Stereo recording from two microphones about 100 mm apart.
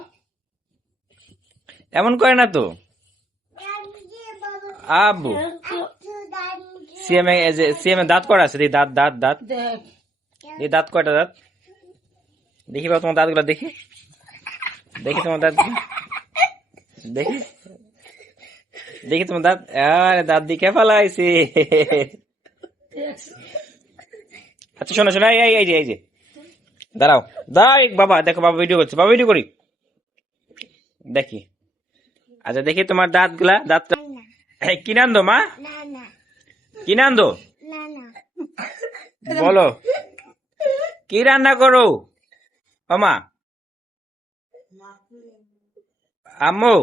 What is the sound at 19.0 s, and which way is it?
Speech, 10° right (ahead or behind).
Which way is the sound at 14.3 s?
25° left (ahead or behind).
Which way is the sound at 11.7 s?
5° left (ahead or behind).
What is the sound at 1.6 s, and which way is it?
A man's voice, 5° right (ahead or behind).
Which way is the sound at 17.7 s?
90° right.